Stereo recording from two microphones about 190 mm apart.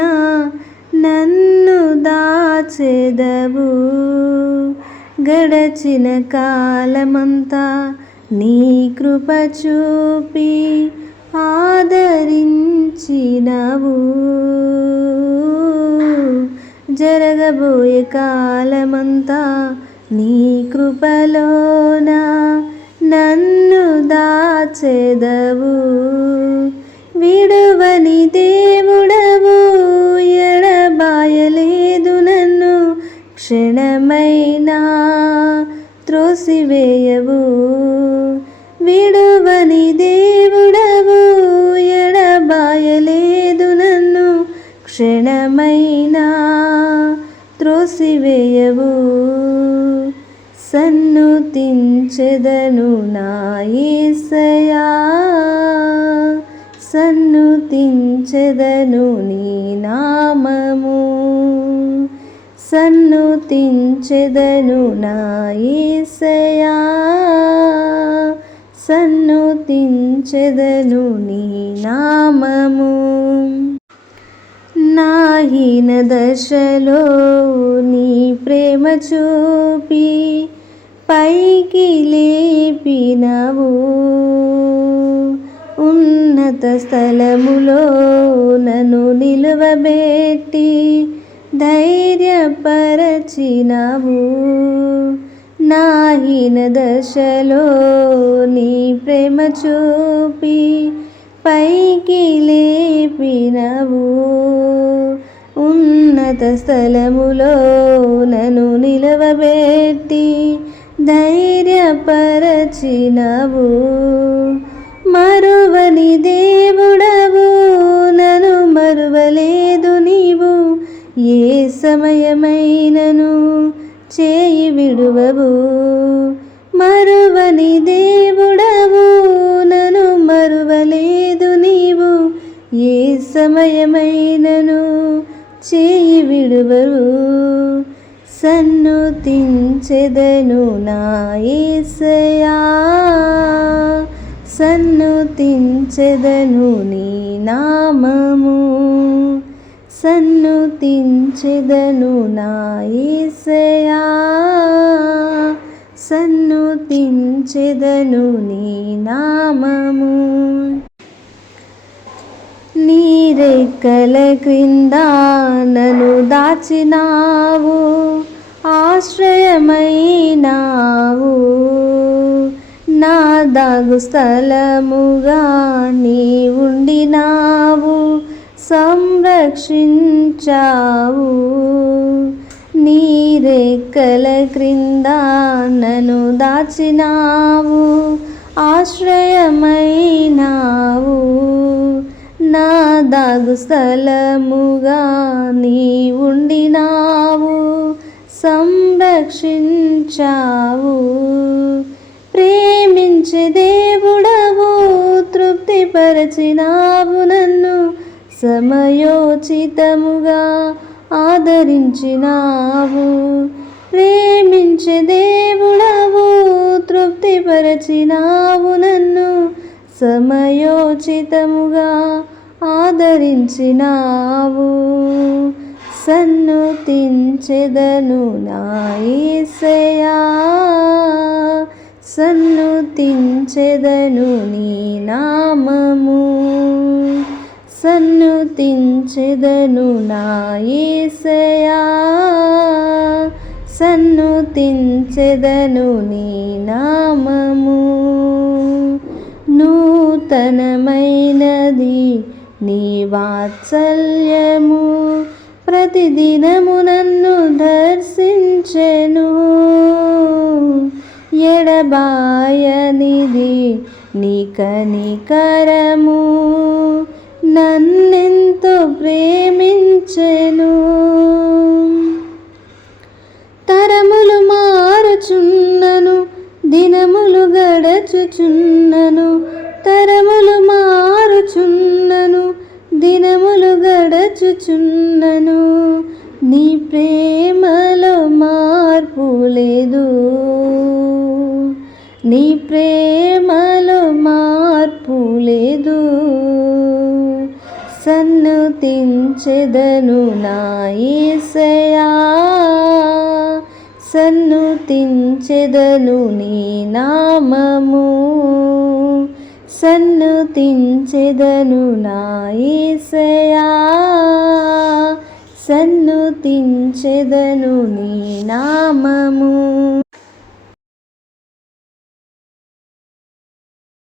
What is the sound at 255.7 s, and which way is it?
Music, 20° right (ahead or behind).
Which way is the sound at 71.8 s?
15° right (ahead or behind).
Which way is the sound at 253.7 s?
20° right (ahead or behind).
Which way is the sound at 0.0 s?
10° right (ahead or behind).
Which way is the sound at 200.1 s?
20° right (ahead or behind).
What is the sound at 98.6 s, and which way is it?
Music, 15° right (ahead or behind).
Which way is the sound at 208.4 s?
20° right (ahead or behind).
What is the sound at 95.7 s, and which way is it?
Music, 15° right (ahead or behind).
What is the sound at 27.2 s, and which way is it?
Female singing, 15° right (ahead or behind).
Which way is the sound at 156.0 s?
15° right (ahead or behind).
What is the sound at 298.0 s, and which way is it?
Music, 20° right (ahead or behind).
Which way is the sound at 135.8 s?
15° right (ahead or behind).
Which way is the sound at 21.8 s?
15° right (ahead or behind).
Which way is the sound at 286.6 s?
20° right (ahead or behind).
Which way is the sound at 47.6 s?
15° right (ahead or behind).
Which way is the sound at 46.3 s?
15° right (ahead or behind).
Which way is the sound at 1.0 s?
10° right (ahead or behind).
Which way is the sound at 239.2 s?
20° right (ahead or behind).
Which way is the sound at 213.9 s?
20° right (ahead or behind).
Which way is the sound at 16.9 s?
15° right (ahead or behind).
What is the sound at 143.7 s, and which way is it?
Music, 15° right (ahead or behind).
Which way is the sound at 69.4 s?
20° right (ahead or behind).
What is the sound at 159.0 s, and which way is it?
Music, 15° right (ahead or behind).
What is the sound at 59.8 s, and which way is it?
Music, 15° right (ahead or behind).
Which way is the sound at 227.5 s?
20° right (ahead or behind).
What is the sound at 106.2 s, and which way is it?
Music, 15° right (ahead or behind).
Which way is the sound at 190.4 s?
20° right (ahead or behind).